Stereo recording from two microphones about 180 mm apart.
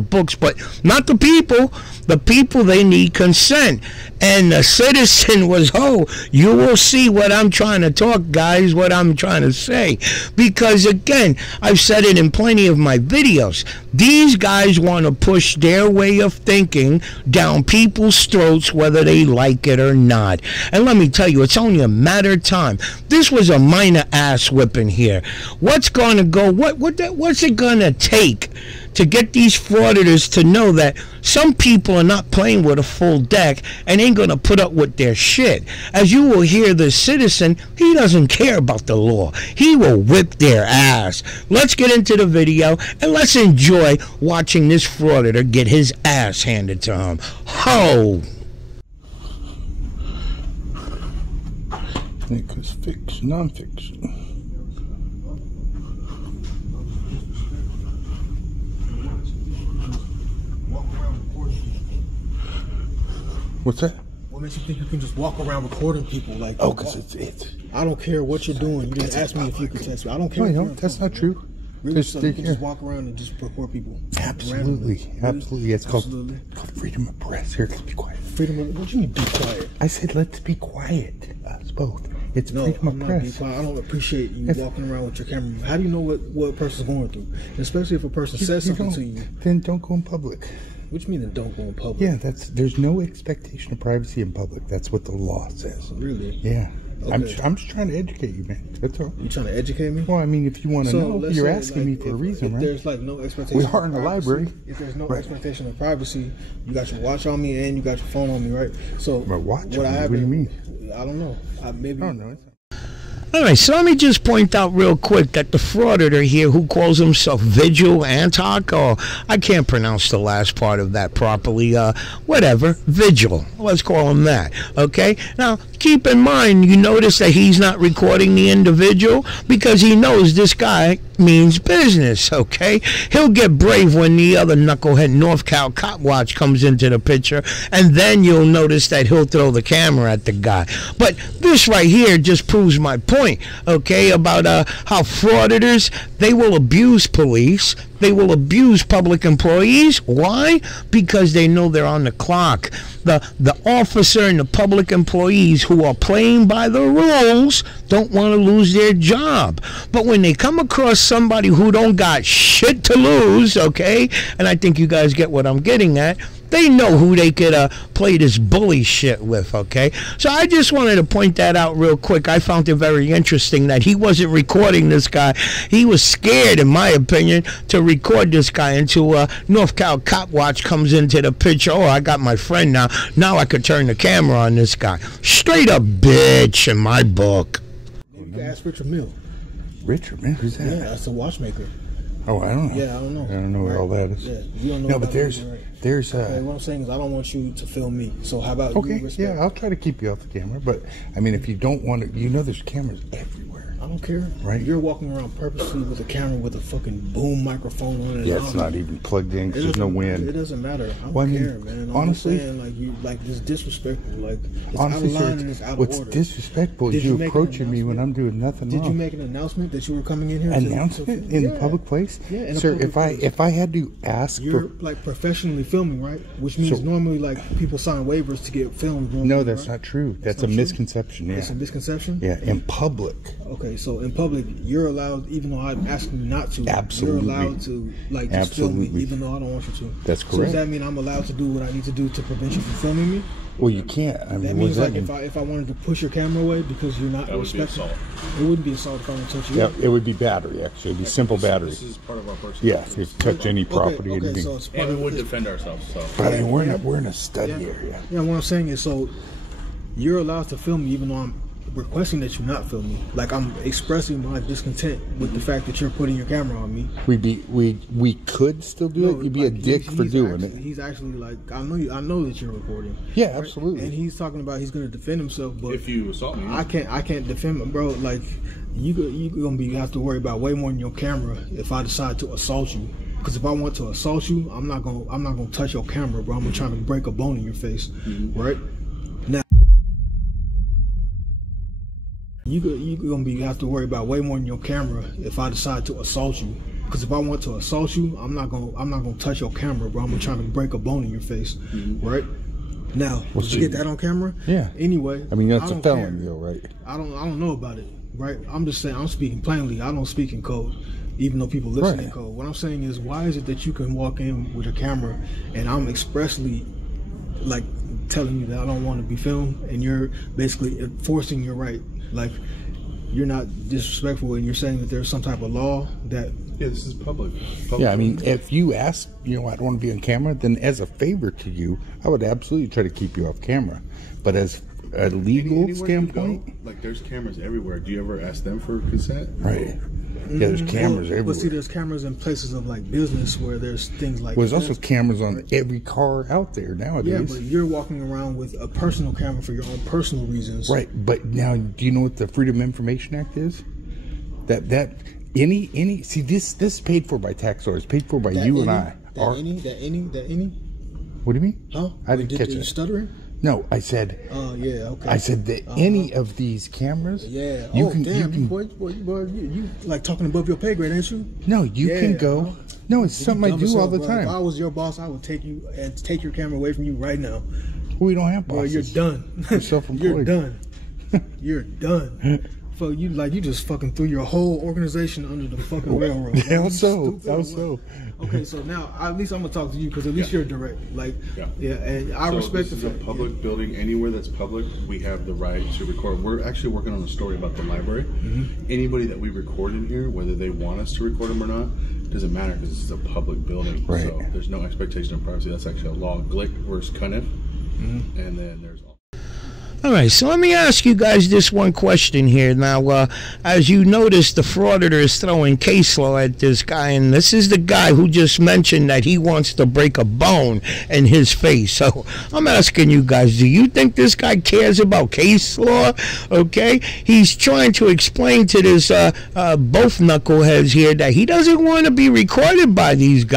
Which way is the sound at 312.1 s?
5° right (ahead or behind).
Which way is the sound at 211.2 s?
65° right (ahead or behind).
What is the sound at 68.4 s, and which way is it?
Speech, 45° right (ahead or behind).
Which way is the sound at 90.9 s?
70° right (ahead or behind).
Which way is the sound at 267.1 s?
30° right (ahead or behind).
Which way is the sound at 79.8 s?
65° right (ahead or behind).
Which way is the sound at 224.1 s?
40° right (ahead or behind).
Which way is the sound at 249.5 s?
30° right (ahead or behind).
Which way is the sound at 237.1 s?
55° right (ahead or behind).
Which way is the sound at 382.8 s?
5° left (ahead or behind).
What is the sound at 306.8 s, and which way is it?
A man's voice, 5° right (ahead or behind).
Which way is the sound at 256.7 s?
40° right (ahead or behind).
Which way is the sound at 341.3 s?
15° right (ahead or behind).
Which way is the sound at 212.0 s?
50° right (ahead or behind).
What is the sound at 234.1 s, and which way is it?
A man's voice, 60° right (ahead or behind).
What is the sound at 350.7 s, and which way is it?
A man's voice, 55° right (ahead or behind).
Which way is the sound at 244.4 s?
45° right (ahead or behind).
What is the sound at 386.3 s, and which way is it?
Speech, 50° right (ahead or behind).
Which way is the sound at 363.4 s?
50° right (ahead or behind).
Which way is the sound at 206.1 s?
60° right (ahead or behind).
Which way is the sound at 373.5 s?
25° right (ahead or behind).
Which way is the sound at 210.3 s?
75° right (ahead or behind).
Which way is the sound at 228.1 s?
55° right (ahead or behind).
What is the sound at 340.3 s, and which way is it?
Speech, 50° right (ahead or behind).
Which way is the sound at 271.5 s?
15° right (ahead or behind).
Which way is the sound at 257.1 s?
20° right (ahead or behind).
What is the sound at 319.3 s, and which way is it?
Speech, 10° right (ahead or behind).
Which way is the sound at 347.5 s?
15° right (ahead or behind).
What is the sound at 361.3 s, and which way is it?
A man's voice, 55° right (ahead or behind).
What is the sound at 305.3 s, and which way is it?
Speech, 35° right (ahead or behind).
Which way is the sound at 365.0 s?
50° right (ahead or behind).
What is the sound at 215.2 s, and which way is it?
Speech, 65° right (ahead or behind).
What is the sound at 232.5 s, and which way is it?
Speech, 45° right (ahead or behind).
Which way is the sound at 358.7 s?
55° right (ahead or behind).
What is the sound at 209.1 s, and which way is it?
Speech, 35° right (ahead or behind).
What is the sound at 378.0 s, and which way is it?
Speech, 55° right (ahead or behind).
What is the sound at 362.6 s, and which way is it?
Speech, 30° right (ahead or behind).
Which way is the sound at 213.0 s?
65° right (ahead or behind).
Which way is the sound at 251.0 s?
30° right (ahead or behind).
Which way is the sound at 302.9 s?
10° right (ahead or behind).